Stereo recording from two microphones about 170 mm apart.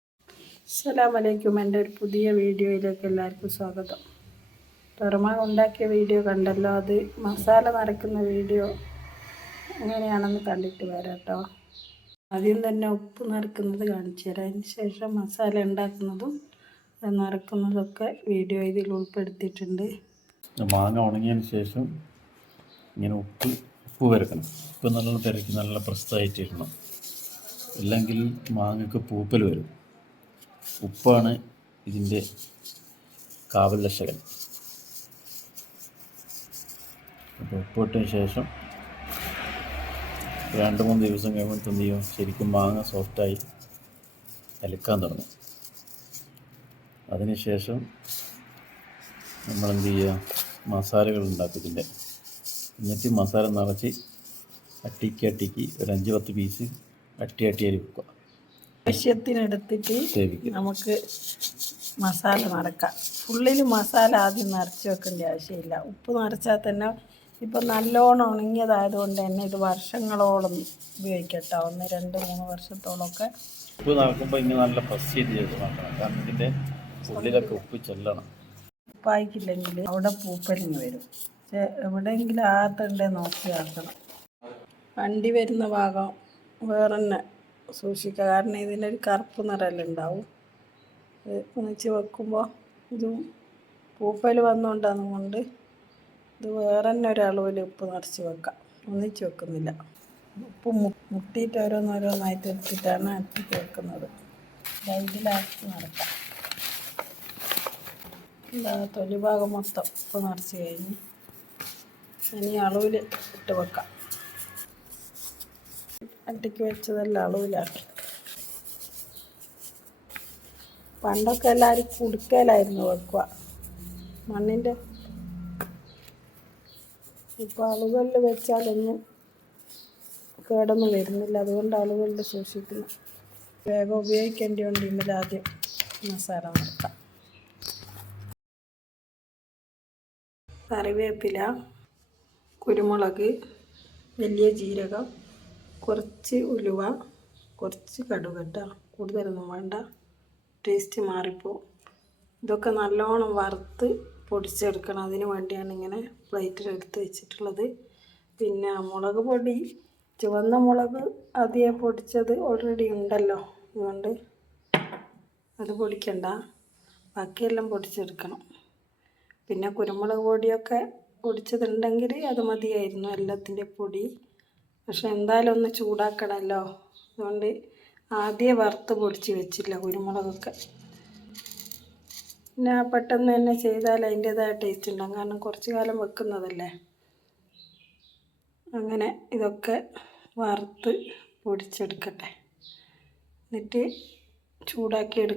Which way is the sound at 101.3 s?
15° left (ahead or behind).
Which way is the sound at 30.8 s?
45° right (ahead or behind).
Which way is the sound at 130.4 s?
10° left (ahead or behind).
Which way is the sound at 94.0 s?
5° right (ahead or behind).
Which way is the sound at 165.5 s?
5° right (ahead or behind).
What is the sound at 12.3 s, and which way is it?
A woman's voice, 5° right (ahead or behind).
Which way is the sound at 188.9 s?
5° left (ahead or behind).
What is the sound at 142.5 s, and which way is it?
A woman's voice, 5° right (ahead or behind).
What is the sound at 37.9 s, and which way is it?
Speech, 35° right (ahead or behind).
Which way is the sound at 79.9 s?
25° right (ahead or behind).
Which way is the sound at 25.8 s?
20° right (ahead or behind).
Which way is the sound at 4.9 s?
5° right (ahead or behind).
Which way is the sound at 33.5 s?
40° right (ahead or behind).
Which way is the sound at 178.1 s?
10° left (ahead or behind).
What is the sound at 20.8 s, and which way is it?
Speech, 35° right (ahead or behind).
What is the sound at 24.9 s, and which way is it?
Speech, 35° right (ahead or behind).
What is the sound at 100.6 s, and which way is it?
Speech, 15° right (ahead or behind).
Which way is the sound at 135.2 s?
35° right (ahead or behind).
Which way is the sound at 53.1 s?
45° right (ahead or behind).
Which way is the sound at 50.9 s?
40° right (ahead or behind).